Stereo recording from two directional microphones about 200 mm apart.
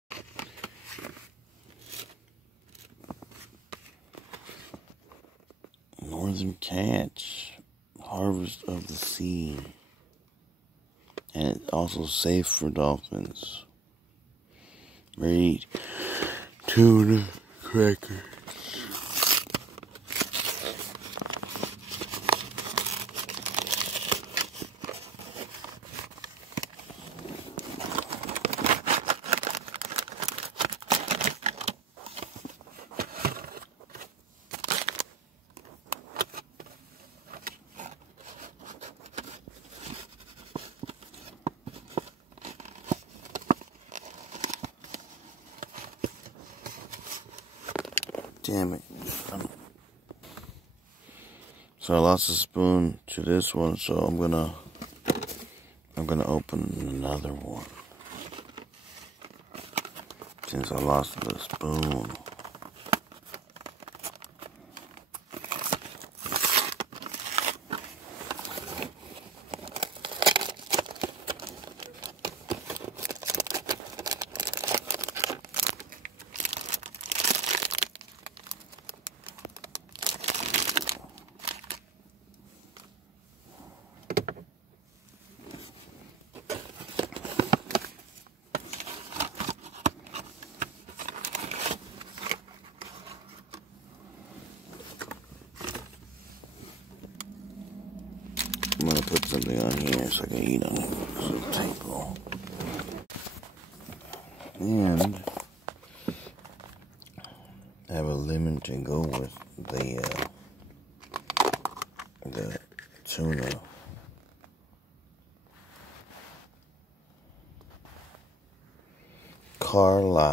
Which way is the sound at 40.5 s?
30° right (ahead or behind).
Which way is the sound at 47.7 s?
Centre (ahead or behind).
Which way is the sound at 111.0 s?
Centre (ahead or behind).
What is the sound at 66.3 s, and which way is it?
Biting, 30° right (ahead or behind).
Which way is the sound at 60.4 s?
5° right (ahead or behind).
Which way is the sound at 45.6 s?
40° right (ahead or behind).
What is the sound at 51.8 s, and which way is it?
Speech, 5° right (ahead or behind).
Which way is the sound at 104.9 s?
10° left (ahead or behind).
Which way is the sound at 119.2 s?
15° left (ahead or behind).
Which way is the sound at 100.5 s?
35° right (ahead or behind).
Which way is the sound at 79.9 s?
20° right (ahead or behind).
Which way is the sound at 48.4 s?
15° left (ahead or behind).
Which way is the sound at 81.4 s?
30° right (ahead or behind).